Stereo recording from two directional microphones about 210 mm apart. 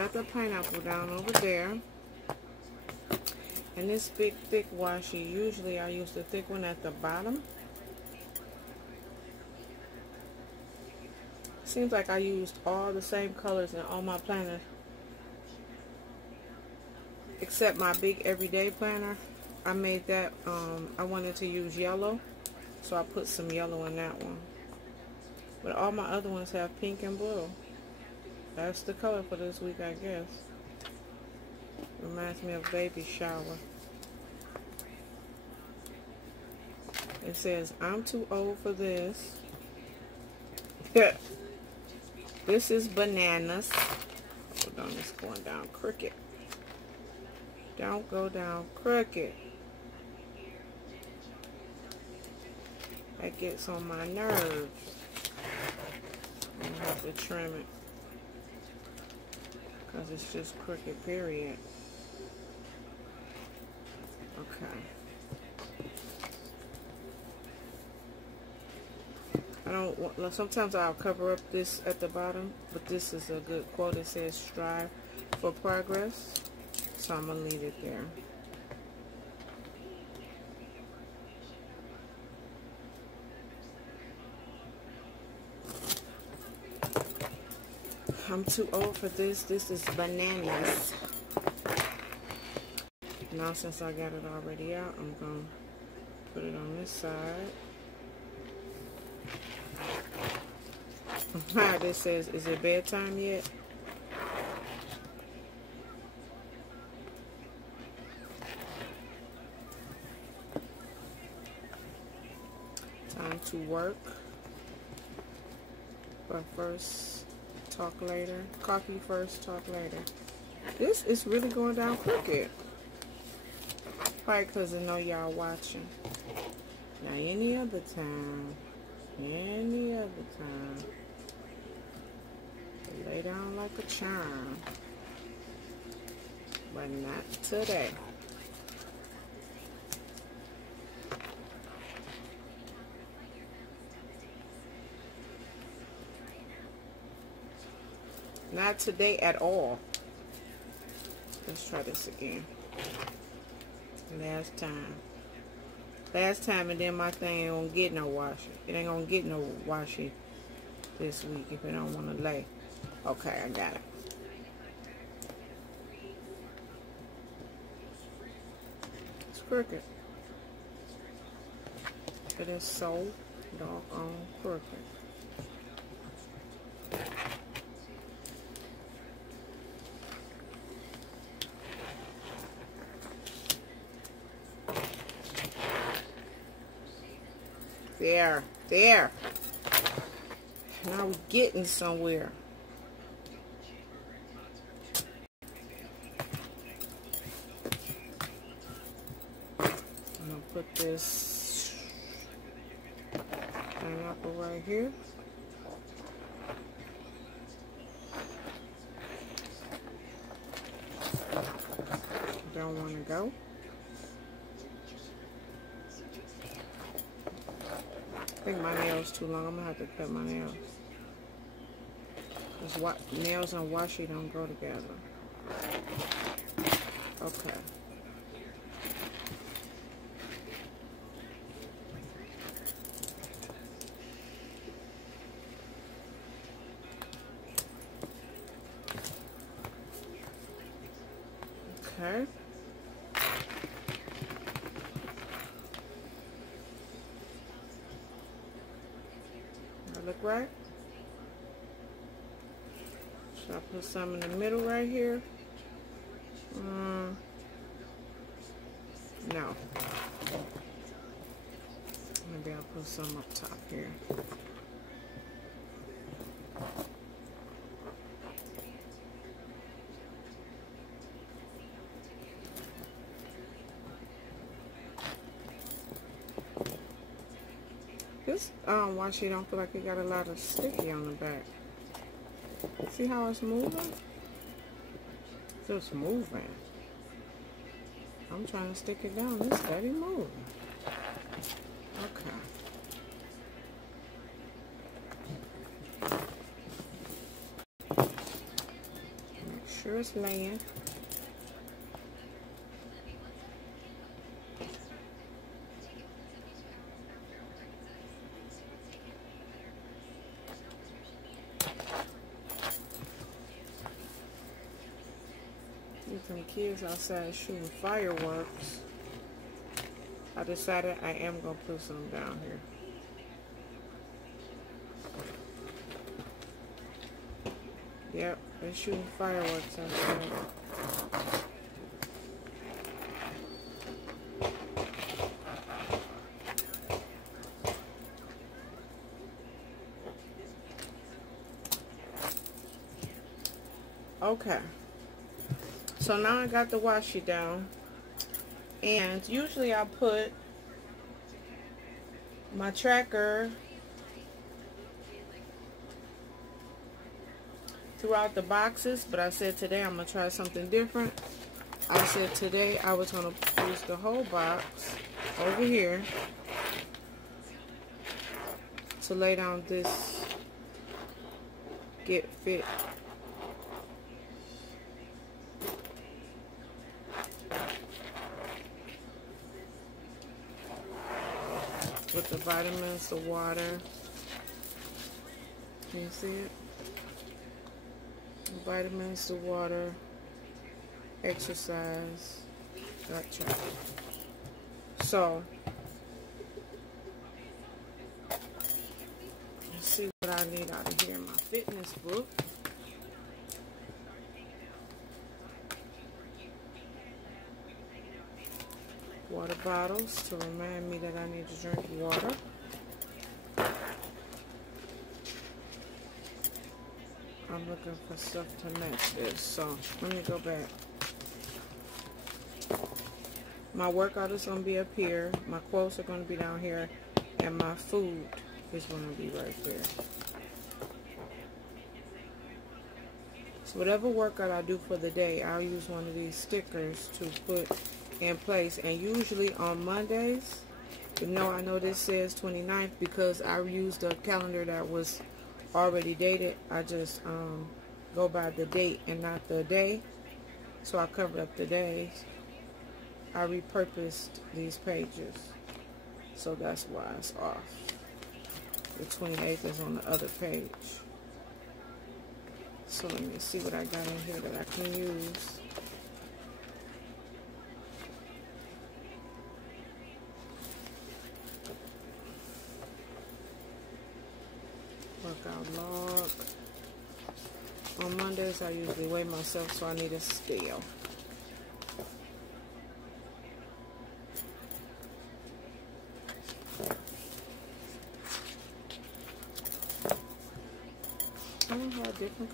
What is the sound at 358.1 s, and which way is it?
Speech, 5° right (ahead or behind).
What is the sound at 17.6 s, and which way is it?
Speech, 15° right (ahead or behind).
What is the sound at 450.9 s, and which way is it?
A man's voice, 15° right (ahead or behind).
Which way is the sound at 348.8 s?
10° right (ahead or behind).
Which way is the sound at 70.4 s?
15° right (ahead or behind).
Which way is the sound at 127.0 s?
20° right (ahead or behind).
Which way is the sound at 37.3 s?
10° right (ahead or behind).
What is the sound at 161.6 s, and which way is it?
Speech, 15° right (ahead or behind).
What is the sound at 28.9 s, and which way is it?
Speech, 10° right (ahead or behind).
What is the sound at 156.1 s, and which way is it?
Speech, 10° right (ahead or behind).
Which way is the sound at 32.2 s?
10° right (ahead or behind).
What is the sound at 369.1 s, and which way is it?
Speech, 10° right (ahead or behind).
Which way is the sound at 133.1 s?
20° right (ahead or behind).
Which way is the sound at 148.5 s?
15° right (ahead or behind).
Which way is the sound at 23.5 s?
10° right (ahead or behind).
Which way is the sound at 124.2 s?
15° right (ahead or behind).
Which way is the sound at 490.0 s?
Centre (ahead or behind).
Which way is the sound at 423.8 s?
15° right (ahead or behind).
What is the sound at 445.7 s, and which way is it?
A man's voice, 15° right (ahead or behind).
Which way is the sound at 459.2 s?
15° right (ahead or behind).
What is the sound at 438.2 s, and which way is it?
Speech, 15° right (ahead or behind).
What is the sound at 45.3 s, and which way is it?
Speech, 10° right (ahead or behind).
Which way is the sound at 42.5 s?
10° right (ahead or behind).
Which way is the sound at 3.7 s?
15° right (ahead or behind).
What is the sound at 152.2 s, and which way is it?
Speech, 15° right (ahead or behind).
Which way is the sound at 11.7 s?
15° right (ahead or behind).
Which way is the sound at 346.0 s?
10° right (ahead or behind).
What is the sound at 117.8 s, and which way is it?
Speech, 20° right (ahead or behind).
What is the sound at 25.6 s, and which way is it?
Speech, 10° right (ahead or behind).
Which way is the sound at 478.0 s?
15° right (ahead or behind).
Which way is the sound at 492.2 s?
15° right (ahead or behind).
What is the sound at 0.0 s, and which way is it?
Speech, 10° right (ahead or behind).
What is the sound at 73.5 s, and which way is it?
Speech, 15° right (ahead or behind).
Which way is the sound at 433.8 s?
15° right (ahead or behind).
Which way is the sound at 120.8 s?
15° right (ahead or behind).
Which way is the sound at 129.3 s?
20° right (ahead or behind).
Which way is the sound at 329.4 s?
10° right (ahead or behind).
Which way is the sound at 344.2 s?
15° right (ahead or behind).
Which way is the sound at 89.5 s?
15° right (ahead or behind).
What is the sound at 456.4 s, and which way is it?
A man's voice, 15° right (ahead or behind).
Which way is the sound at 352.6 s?
5° right (ahead or behind).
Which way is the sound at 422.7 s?
10° left (ahead or behind).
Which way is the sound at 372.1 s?
10° right (ahead or behind).